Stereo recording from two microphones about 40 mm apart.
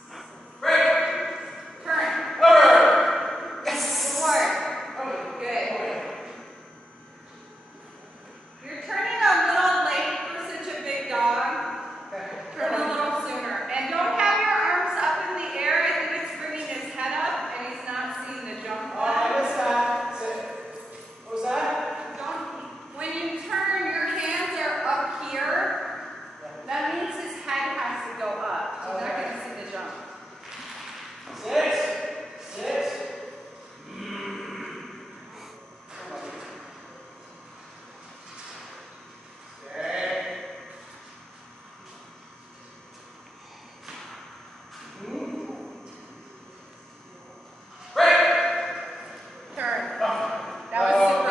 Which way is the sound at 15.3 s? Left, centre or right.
Centre.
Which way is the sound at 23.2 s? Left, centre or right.
Centre.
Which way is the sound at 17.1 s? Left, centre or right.
Centre.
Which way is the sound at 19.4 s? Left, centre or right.
Centre.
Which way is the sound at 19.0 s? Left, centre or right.
Centre.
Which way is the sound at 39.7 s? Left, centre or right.
Centre.